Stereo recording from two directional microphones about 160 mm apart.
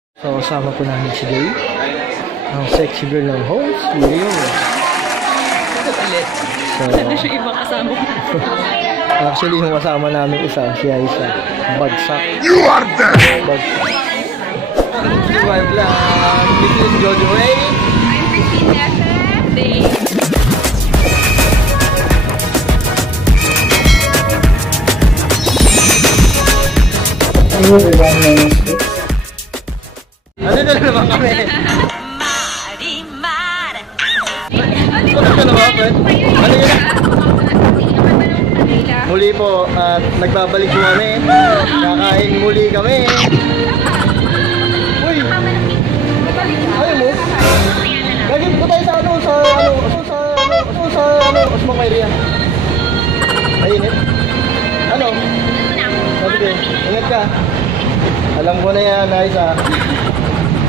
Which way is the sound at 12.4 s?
Centre (ahead or behind).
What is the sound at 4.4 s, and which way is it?
Applause, centre (ahead or behind).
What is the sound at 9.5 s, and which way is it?
A man's voice, 15° right (ahead or behind).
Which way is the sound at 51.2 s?
Centre (ahead or behind).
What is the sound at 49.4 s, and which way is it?
Speech, centre (ahead or behind).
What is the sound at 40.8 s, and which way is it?
Speech, centre (ahead or behind).